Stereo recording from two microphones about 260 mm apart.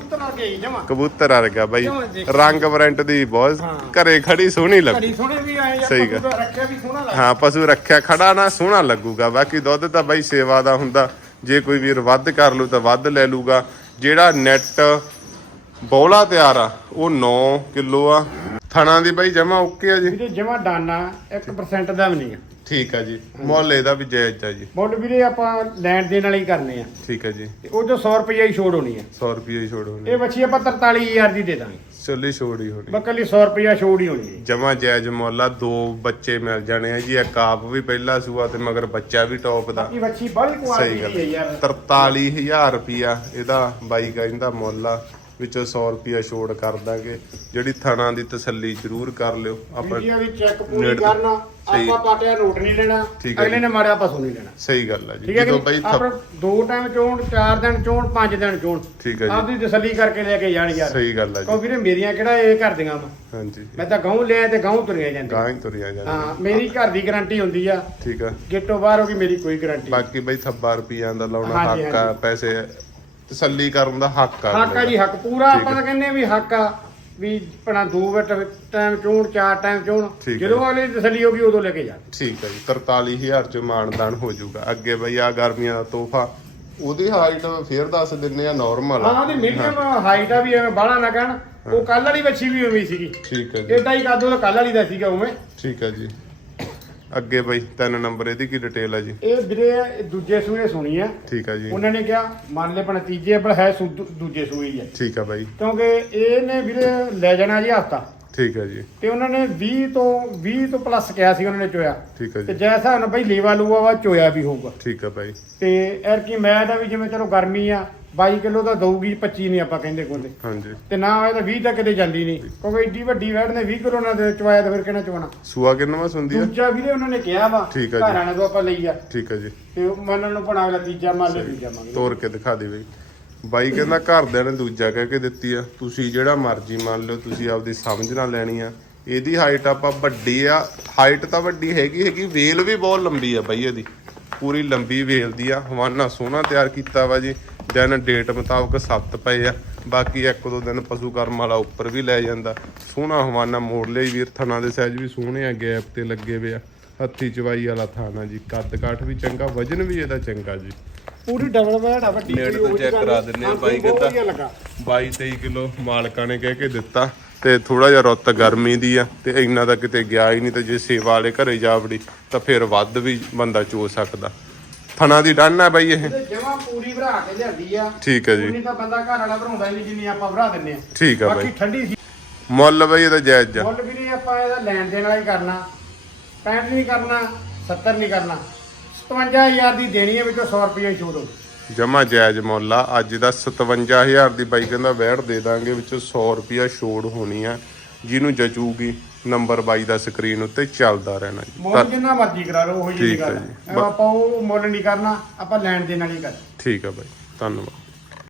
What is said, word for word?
ਕਬੂਤਰ ਵਰਗਾ ਬਾਈ, ਰੰਗ ਪ੍ਰਿੰਟ ਦੀ ਬਹੁਤ ਘਰੇ ਖੜੀ ਸੋਹਣੀ ਲੱਗੂ। ਸਹੀ ਗੱਲ, ਹਾਂ ਪਸ਼ੂ ਰੱਖਿਆ ਖੜਾ ਨਾ ਸੋਹਣਾ ਲੱਗੂਗਾ। ਬਾਕੀ ਦੁੱਧ ਤਾਂ ਬਾਈ ਸੇਵਾ ਦਾ ਹੁੰਦਾ, ਜੇ ਕੋਈ ਵੀਰ ਵੱਧ ਕਰ ਲੂ ਤਾਂ ਵੱਧ ਲੈ ਲੂਗਾ। ਜਿਹੜਾ ਨੈਟ ਬੌਲਾ ਤਿਆਰ ਆ ਉਹ ਨੌ ਕਿਲੋ ਆ। ਥਣਾ ਦੀ ਬਾਈ ਜਮਾ ਓਕੇ ਆ ਜੀ, ਜਮਾ ਡਾਨਾ ਇੱਕ ਪਰਸੈਂਟ ਦਾ ਵੀ ਨਹੀਂ ਆ। ਠੀਕ ਆ ਜੀ, ਮੁੱਲ ਇਹਦਾ ਵੀ ਜਾਇਜ਼ ਆ ਜੀ। ਮੁੱਲ ਵੀਰੇ ਆਪਾਂ ਲੈਣ ਦੇਣ ਵਾਲੀ ਕਰਨੇ ਆ। ਠੀਕ ਆ ਜੀ, ਉਹ ਜੋ ਸੌ ਰੁਪਏ ਹੀ ਛੋੜ ਹੋਣੀ ਆ। ਸੌ ਰੁਪਏ ਹੀ ਛੋੜ ਹੋਣੀ। ਇਹ ਬੱਚੀ ਆਪਾਂ ਤਰਤਾਲੀ ਹਜ਼ਾਰ ਦੀ ਦੇ ਦਾਂਗੇ। ਚੱਲੀ ਛੋੜ ਹੀ ਹੋਣੀ, ਬੱਕਲੀ ਸੌ ਰੁਪਇਆ ਛੋੜ ਹੀ ਹੋਣੀ ਜਮਾ ਜਾਇਜ਼ ਮੁੱਲ ਆ। ਦੋ ਬੱਚੇ ਮਿਲ ਜਾਣੇ ਆ ਜੀ, ਇੱਕ ਆਪ ਵੀ ਪਹਿਲਾ ਸੂਆ ਤੇ ਮਗਰ ਬੱਚਾ ਵੀ ਟੌਪ ਦਾ। ਬੱਚੀ ਬੜੀ ਕੁਆਲਿਟੀ ਦੀ ਹੈ ਯਾਰ। ਤਰਤਾਲੀ ਹਜ਼ਾਰ ਰੁਪਇਆ ਇਹਦਾ ਬਾਈ ਕਹਿੰਦਾ ਮੁੱਲ ਆ, ਵਿੱਚੋਂ ਸੌ ਰੁਪਇਆ ਛੋੜ ਕਰ ਦਾਂਗੇ। ਜਿਹੜੀ ਥਣਾ ਦੀ ਤਸੱਲੀ ਜ਼ਰੂਰ ਕਰ ਲਿਓ। ਆਪਾਂ ਚੈੱਕ ਪੂਰੀ ਕਰਨਾ, ਆਪਾਂ ਪਾਟਿਆ ਨੋਟ ਨਹੀਂ ਲੈਣਾ, ਅਗਲੇ ਨੇ ਮਾਰਿਆ ਪਸ਼ੂ ਨਹੀਂ ਲੈਣਾ। ਸਹੀ ਗੱਲ ਆ ਜੀ। ਜਦੋਂ ਬਾਈ ਦੋ ਟਾਈਮ ਚੋਣ, ਚਾਰ ਦਿਨ ਚੋਣ, ਪੰਜ ਦਿਨ ਚੋਣ, ਠੀਕ ਆ ਜੀ, ਆਪਦੀ ਤਸੱਲੀ ਕਰਕੇ ਲੈ ਕੇ ਜਾਣ ਯਾਰ। ਸਹੀ ਗੱਲ ਆ ਜੀ। ਕਿਉਂਕਿ ਵੀਰੇ ਮੇਰੀਆਂ ਕਿਹੜਾ ਇਹ ਘਰ ਦੀਆਂ ਵਾ। ਹਾਂਜੀ, ਮੈਂ ਤਾਂ ਗਾਉਂ ਲਿਆ ਤੇ ਗਾਉਂ ਤੁਰੀਆਂ ਜਾਂਦੇ। ਗਾਂ ਹੀ ਤੁਰੀਆਂ ਜਾਂਦੇ। ਹਾਂ, ਮੇਰੀ ਘਰ ਦੀ ਗਾਰੰਟੀ ਹੁੰਦੀ ਆ। ਠੀਕ ਆ, ਗੇਟੋਂ ਬਾਹਰ ਹੋ ਗਈ ਮੇਰੀ ਕੋਈ ਗਾਰੰਟੀ। ਬਾਕੀ ਬਾਈ ਥੱਬਾ ਰੁਪਈਆਂ ਦਾ ਲਾਉਣਾ ਹੱਕ ਆ, ਪੈਸੇ ਤਸੱਲੀ ਕਰਨ ਦਾ ਹੱਕ ਆ। ਹੱਕ ਆ ਜੀ, ਹੱਕ ਪੂਰਾ। ਆਪਾਂ ਤਾਂ ਕਹਿੰਦੇ ਵੀ ਹੱਕ ਆ ਵੀ ਆਪਣਾ ਦੋ ਟਾਈਮ ਚੋਣ, ਚਾਰ ਟਾਈਮ ਚੋਣ, ਜਦੋਂ ਅਗਲੇ ਦੀ ਤਸੱਲੀ ਹੋ ਗਈ ਉਦੋਂ ਲੈ ਕੇ ਜਾ। ਠੀਕ ਹੈ ਜੀ, ਤਰਤਾਲੀ ਹਜ਼ਾਰ ਚ ਮਾਨਦਾਨ ਹੋ ਜਾਊਗਾ। ਅੱਗੇ ਬਈ ਆ ਗਰਮੀਆਂ ਦਾ ਤੋਹਫਾ, ਉਹਦੀ ਹਾਈਟ ਫੇਰ ਦੱਸ ਦਿੰਨੇ ਆ ਨਾਰਮਲ ਆ। ਹਾਂ, ਉਹਦੀ ਮੀਡੀਅਮ ਹਾਈਟ ਆ, ਵੀ ਐਵੇਂ ਬਾਹਲਾ ਨਾ ਕਹਿਣ। ਉਹ ਕੱਲ ਵਾਲੀ ਬੱਚੀ ਵੀ ਉਵੇਂ ਸੀਗੀ। ਠੀਕ ਹੈ ਜੀ, ਏਦਾਂ ਹੀ ਕਾਦੂ ਕੱਲ ਵਾਲੀ ਦਾ ਸੀਗਾ ਉਵੇਂ। ਠੀਕ ਹੈ ਜੀ। ਅੱਗੇ ਬਈ ਤਿੰਨ ਨੰਬਰ ਇਹਦੀ ਕੀ ਡਿਟੇਲ ਆ ਜੀ? ਇਹ ਵੀਰੇ ਦੂਜੇ ਸੂਏ ਸੁਣੀ ਆ। ਠੀਕ ਆ ਜੀ। ਉਹਨਾਂ ਨੇ ਕਿਹਾ ਮੰਨ ਲੈ ਪਣ ਤੀਜੇ ਪਰ ਹੈ ਦੂਜੇ ਸੂਏ ਹੀ ਆ। ਠੀਕ ਆ ਬਾਈ, ਕਿਉਂਕਿ ਇਹਨੇ ਵੀਰੇ ਲੈ ਜਾਣਾ ਜੀ ਹਫਤਾ। ਠੀਕ ਆ ਜੀ। ਤੇ ਉਹਨਾਂ ਨੇ ਵੀਹ ਤੋਂ ਵੀਹ ਤੋਂ ਪਲੱਸ ਕਿਹਾ ਸੀ ਉਹਨਾਂ ਨੇ ਚੋਇਆ। ਠੀਕ ਆ ਜੀ। ਤੇ ਜੈਸਾ ਹੁਣ ਬਾਈ ਲੇਵਾ ਲੂਆ ਵਾ ਚੋਇਆ ਵੀ ਹੋਊਗਾ। ਠੀਕ ਆ ਬਾਈ। ਤੇ ਐਰ ਕੀ ਮੈਂ ਤਾਂ ਵੀ ਜਿਵੇਂ ਚਲੋ ਗਰਮੀ ਆ, ਬਾਈ ਕਿਲੋ ਤਾਂ ਦਊਗੀ, ਪੱਚੀ ਨਹੀਂ ਆਪਾਂ ਕਹਿੰਦੇ ਕੋਲੇ। ਹਾਂਜੀ। ਤੇ ਨਾ ਇਹ ਤਾਂ ਵੀਹ ਤੱਕ ਕਿਤੇ ਜਾਂਦੀ ਨਹੀਂ, ਕਿਉਂਕਿ ਏਡੀ ਵੱਡੀ ਵੈੜ ਨੇ ਵੀਹ ਕਿਲੋ ਨਾਲ ਚਵਾਇਆ ਤਾਂ ਫਿਰ ਕਿਹਨਾਂ ਚਵਾਣਾ। ਸੂਆ ਕਿੰਨਾ ਸੁੰਦੀ ਆ? ਦੂਜਾ ਵੀਰੇ ਉਹਨਾਂ ਨੇ ਕਿਹਾ ਵਾ। ਠੀਕ ਆ ਜੀ। ਘਰਾਂ ਤੋਂ ਆਪਾਂ ਲਈ ਆ। ਠੀਕ ਆ ਜੀ। ਤੇ ਮੰਨਣ ਨੂੰ ਬਣਾ ਲਿਆ ਤੀਜਾ, ਮੰਨ ਲਿਆ ਤੀਜਾ ਮੰਗ ਤੋੜ ਕੇ ਦਿਖਾ ਦੇ ਬਈ। ਬਾਈ ਕਹਿੰਦਾ ਘਰਦਿਆਂ ਨੇ ਦੂਜਾ ਕਹਿ ਕੇ ਦਿੱਤੀ ਆ, ਤੁਸੀਂ ਜਿਹੜਾ ਮਰਜ਼ੀ ਮੰਨ ਲਿਓ, ਤੁਸੀਂ ਆਪਦੀ ਸਮਝ ਨਾਲ ਲੈਣੀ ਆ। ਇਹਦੀ ਹਾਈਟ ਆਪਾਂ ਵੱਡੀ ਆ, ਹਾਈਟ ਤਾਂ ਵੱਡੀ ਹੈਗੀ ਹੈਗੀ, ਵੇਲ ਵੀ ਬਹੁਤ ਲੰਬੀ ਆ ਬਾਈ, ਇਹਦੀ ਪੂਰੀ ਲੰਬੀ ਵੇਲ ਦੀ ਆ। ਹਵਾਨਾ ਸੋਹਣਾ ਤਿਆਰ ਕੀਤਾ ਵਾ ਜੀ। ਦਿਨ ਡੇਟ ਮੁਤਾਬਕ ਸੱਤ ਪਏ ਆ। ਬਾਕੀ ਇੱਕ ਦੋ ਦਿਨ ਪਸ਼ੂ ਕਰਮ ਵਾਲਾ ਉੱਪਰ ਵੀ ਲੈ ਜਾਂਦਾ। ਸੋਹਣਾ ਹਵਾਨਾ ਮੋੜ ਲਿਆ ਵੀਰ। ਥਣਾ ਦੇ ਸਾਈਜ਼ ਵੀ ਸੋਹਣੇ ਆ, ਗੈਪ ਤੇ ਲੱਗੇ ਵੇ ਆ। ਹੱਥੀ ਚਵਾਈ ਵਾਲਾ ਥਾਣਾ ਜੀ। ਕੱਦ ਕਾਠ ਵੀ ਚੰਗਾ, ਵਜਨ ਵੀ ਇਹਦਾ ਚੰਗਾ ਜੀ। ਪੂਰੀ ਡਬਲ ਬੈਡ ਆ ਵੱਡੀ। ਨੇੜ ਤੋਂ ਚੈੱਕ ਕਰਾ ਦਿੰਨੇ ਆ। ਬਾਈ ਕਹਿੰਦਾ ਬਾਈ ਤੇਈ ਕਿਲੋ ਮਾਲਕਾਂ ਨੇ ਕਹਿ ਕੇ ਦਿੱਤਾ। ਤੇ ਥੋੜਾ ਜਿਹਾ ਰੁੱਤ ਗਰਮੀ ਦੀ ਆ, ਤੇ ਇੰਨਾ ਤਾਂ ਕਿਤੇ ਗਿਆ ਹੀ ਨਹੀਂ। ਤੇ ਜੇ ਸੇਵਾ ਵਾਲੇ ਘਰੇ ਜਾ ਵੜੀ ਤਾਂ ਫਿਰ ਵੱਧ ਵੀ ਬੰਦਾ ਚੋ ਸਕਦਾ। ਥਣਾ ਦੀ ਡੰਨ ਆ ਬਾਈ ਇਹ ਜਮਾ ਪੂਰੀ ਭਰਾ ਕੇ ਲਿਆਂਦੀ ਆ। ਠੀਕ ਹੈ ਜੀ। ਨਹੀਂ ਤਾਂ ਬੰਦਾ ਘਰ ਵਾਲਾ ਭਰਾਉਂਦਾ ਨਹੀਂ ਜਿੰਨੀ ਆਪਾਂ ਭਰਾ ਦਿੰਨੇ ਆ। ਠੀਕ ਆ ਬਾਈ। ਬਾਕੀ ਠੰਡੀ ਸੀ। ਮੁੱਲ ਬਾਈ ਇਹਦਾ ਜਾਇਜ਼ ਆ। ਮੁੱਲ ਵੀ ਨਹੀਂ ਆਪਾਂ ਇਹਦਾ ਲੈਣ ਦੇਣ ਵਾਲਾ ਹੀ ਕਰਨਾ। ਪੈਂਹਠ ਨਹੀਂ ਕਰਨਾ, ਸੱਤਰ ਨਹੀਂ ਕਰਨਾ, ਸਤਵੰਜਾ ਹਜ਼ਾਰ ਦੀ ਦੇਣੀ ਹੈ, ਵਿੱਚੋਂ ਸੌ ਰੁਪਏ ਛੋੜ ਹੋ। ਜਮਾ ਜਾਇਜ਼ ਮੁੱਲ ਆ ਅੱਜ ਦਾ। ਸਤਵੰਜਾ ਹਜ਼ਾਰ ਦੀ ਬਾਈ ਕਹਿੰਦਾ ਵੈੜ ਦੇ ਦਾਂਗੇ, ਵਿੱਚੋਂ ਸੌ ਰੁਪਇਆ ਛੋੜ ਹੋਣੀ ਆ। ਜਿਹਨੂੰ ਜਚੂਗੀ ਨੰਬਰ ਬਾਈ ਦਾ ਸਕਰੀਨ ਉੱਤੇ ਚੱਲਦਾ ਰਹਿਣਾ ਜੀ। ਮੁੱਲ ਜਿੰਨਾ ਮਰਜ਼ੀ ਕਰਾ ਲਓ, ਉਹੀ ਜੀ ਗੱਲ। ਆਪਾਂ ਉਹ ਮੁੱਲ ਨਹੀਂ ਕਰਨਾ, ਆਪਾਂ ਲੈਣ ਦੇਣ ਵਾਲੀ ਗੱਲ। ਠੀਕ ਆ ਬਾਈ, ਧੰਨਵਾਦ।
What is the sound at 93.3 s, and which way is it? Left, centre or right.
Speech, centre.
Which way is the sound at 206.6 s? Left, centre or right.
Centre.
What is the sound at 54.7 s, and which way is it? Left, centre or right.
Speech, centre.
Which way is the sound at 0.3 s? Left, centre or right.
Centre.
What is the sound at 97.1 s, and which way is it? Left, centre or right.
Speech, centre.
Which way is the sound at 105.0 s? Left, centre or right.
Centre.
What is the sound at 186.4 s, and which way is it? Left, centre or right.
A man's voice, centre.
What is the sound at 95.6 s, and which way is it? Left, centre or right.
Speech, centre.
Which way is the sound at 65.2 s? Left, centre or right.
Centre.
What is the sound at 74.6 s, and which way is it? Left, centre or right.
Speech, centre.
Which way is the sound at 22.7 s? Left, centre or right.
Centre.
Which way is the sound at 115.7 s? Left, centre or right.
Centre.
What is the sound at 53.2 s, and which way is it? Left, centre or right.
Speech, centre.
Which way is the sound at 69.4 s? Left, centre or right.
Centre.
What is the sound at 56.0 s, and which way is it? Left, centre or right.
Speech, centre.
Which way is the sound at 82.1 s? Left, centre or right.
Centre.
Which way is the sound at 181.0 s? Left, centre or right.
Centre.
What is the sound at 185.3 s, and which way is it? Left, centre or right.
A man's voice, centre.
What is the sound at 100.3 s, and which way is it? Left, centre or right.
Speech, centre.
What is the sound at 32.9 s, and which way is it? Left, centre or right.
A man's voice, centre.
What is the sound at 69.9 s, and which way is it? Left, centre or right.
A man's voice, centre.